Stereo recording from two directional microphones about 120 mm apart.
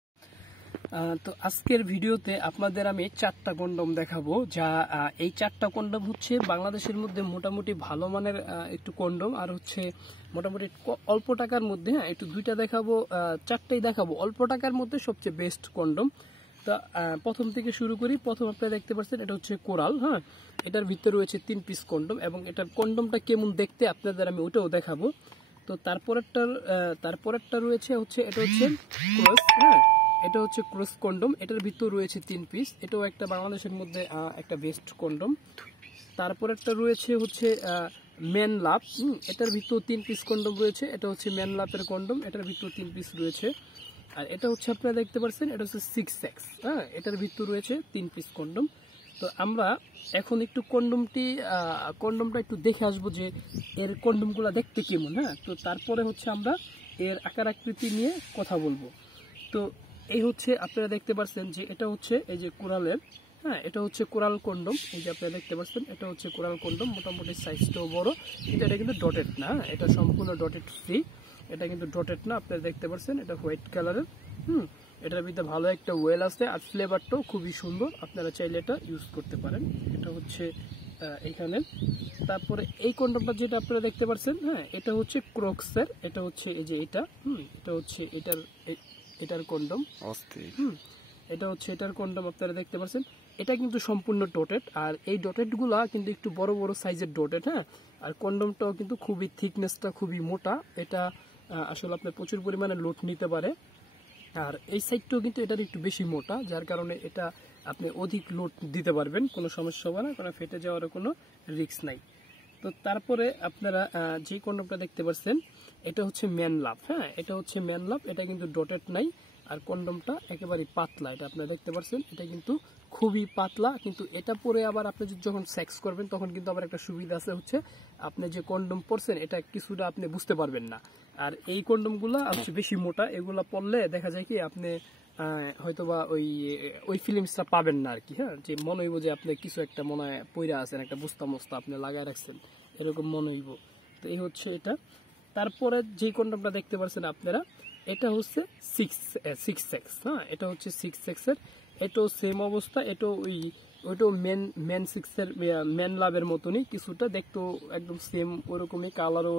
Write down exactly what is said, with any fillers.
তো আজকের ভিডিওতে আপনাদের আমি চারটা কন্ডম দেখাবো, যা এই চারটা কন্ডম হচ্ছে বাংলাদেশের মধ্যে মোটামুটি ভালো মানের একটু কন্ডম, আর হচ্ছে মোটামুটি অল্প টাকার মধ্যে। হ্যাঁ, একটু দুইটা দেখাবো, চারটাই দেখাবো অল্প টাকার মধ্যে সবচেয়ে বেস্ট কন্ডম। তো প্রথম থেকে শুরু করি। প্রথম আপনারা দেখতে পাচ্ছেন এটা হচ্ছে কোরাল। হ্যাঁ, এটার ভিতরে রয়েছে তিন পিস কন্ডম এবং এটার কন্ডমটা কেমন দেখতে আপনাদের আমি ওটাও দেখাবো। তো তারপরেরটার তারপরেরটা রয়েছে হচ্ছে এটা হচ্ছে ক্রস। হ্যাঁ, এটা হচ্ছে ক্রস কন্ডম, এটার ভিতর রয়েছে তিন পিস, এটাও একটা বাংলাদেশের মধ্যে একটা বেস্ট কন্ডম। তারপরেরটা রয়েছে হচ্ছে ম্যান লাভ, এটার ভিতর তিন পিস কন্ডম রয়েছে, এটা হচ্ছে ম্যান লাভের কন্ডম, এটার ভিতর তিন পিস রয়েছে। আর এটা হচ্ছে আপনারা দেখতে পাচ্ছেন এটা হচ্ছে সিক্স এক্স। হ্যাঁ, এটার ভিতর রয়েছে তিন পিস কন্ডম। তো আমরা এখন একটু কন্ডমটি কন্ডমটা একটু দেখে আসবো যে এর কন্ডমগুলো দেখতে কেমন। হ্যাঁ, তো তারপরে হচ্ছে আমরা এর আকার আকৃতি নিয়ে কথা বলবো। তো এই হচ্ছে আপনারা দেখতে পাচ্ছেন যে এটা হচ্ছে এই যে কোরালের। হ্যাঁ, এটা হচ্ছে কোরাল কন্ডম, এই যে আপনারা দেখতে পাচ্ছেন এটা হচ্ছে কোরাল কন্ডম, মোটামুটি সাইজটাও বড়, কিন্তু এটা কিন্তু ডটেড না, এটা সম্পূর্ণ ডটেড ফ্রি, এটা কিন্তু ডটেড না। আপনারা দেখতে পাচ্ছেন এটা হোয়াইট কালারের। হুম এটার ভিতরে ভালো একটা ওয়েল আছে আর ফ্লেভারটাও খুবই সুন্দর, আপনারা চাইলে এটা ইউজ করতে পারেন। এটা হচ্ছে এইখানে। তারপরে এই কন্ডমটা যেটা আপনারা দেখতে পাচ্ছেন, হ্যাঁ এটা হচ্ছে ক্রক্সের, এটা হচ্ছে এই যে এটা হুম এটা হচ্ছে এটার এটার কন্ডম। হুম এটা হচ্ছে এটার কন্ডম, আপনারা দেখতে পাচ্ছেন এটা কিন্তু সম্পূর্ণ ডটেড, আর এই ডটেডগুলা কিন্তু একটু বড় বড় সাইজের ডটেড। হ্যাঁ, আর কন্ডমটাও কিন্তু খুবই থিকনেসটা খুবই মোটা, এটা আসলে আপনার প্রচুর পরিমাণে লোড নিতে পারে। আর এই সাইডটাও কিন্তু এটার একটু বেশি মোটা, যার কারণে এটা আপনি অধিক লোড দিতে পারবেন, কোনো সমস্যা হবে না, কারণ ফেটে যাওয়ার কোনো রিস্ক নাই। তো তারপরে আপনারা যে কন্ডমটা দেখতে পাচ্ছেন এটা হচ্ছে ম্যান লাভ। হ্যাঁ, এটা হচ্ছে ম্যান লাভ, এটা কিন্তু ডটেড নাই, আর কন্ডমটা একেবারে পাতলা, এটা আপনারা দেখতে পাচ্ছেন এটা কিন্তু খুবই পাতলা। কিন্তু এটা পরে আবার আপনি যখন সেক্স করবেন তখন কিন্তু আবার একটা সুবিধা আছে, হচ্ছে আপনি যে কন্ডম পরছেন এটা কিছুটা আপনি বুঝতে পারবেন না। আর এই কন্ডমগুলো হচ্ছে বেশি মোটা, এগুলা পরলে দেখা যায় কি আপনি হয়তোবা ওই ওই ফিলিংসটা পাবেন না আর কি। হ্যাঁ, যে মনে হইব যে আপনি কিছু একটা মনে হয় পইরা আছেন, একটা বস্তা মস্তা আপনি লাগায় রাখছেন, এরকম মনে হইব। তো এই হচ্ছে এটা। তারপরে যে কন্ডমটা দেখতে পাচ্ছেন আপনারা এটা হচ্ছে সিক্স সিক্স এক্স। হ্যাঁ, এটা হচ্ছে সিক্স এক্সের, এটাও সেম অবস্থা, এটাও ওই ওইটাও মেন মেন সিক্সের মেন লাভের মতনই কিছুটা, দেখতেও একদম সেম ওরকমই, কালারও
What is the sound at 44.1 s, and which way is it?
Speech, 40° left (ahead or behind).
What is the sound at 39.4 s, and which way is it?
Speech, 40° left (ahead or behind).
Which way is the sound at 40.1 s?
30° left (ahead or behind).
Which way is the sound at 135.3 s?
35° left (ahead or behind).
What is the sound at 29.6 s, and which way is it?
Speech, 45° left (ahead or behind).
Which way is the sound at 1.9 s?
20° left (ahead or behind).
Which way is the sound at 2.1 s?
40° left (ahead or behind).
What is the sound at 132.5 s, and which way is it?
Speech, 20° left (ahead or behind).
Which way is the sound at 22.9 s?
45° left (ahead or behind).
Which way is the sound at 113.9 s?
30° left (ahead or behind).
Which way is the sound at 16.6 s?
50° left (ahead or behind).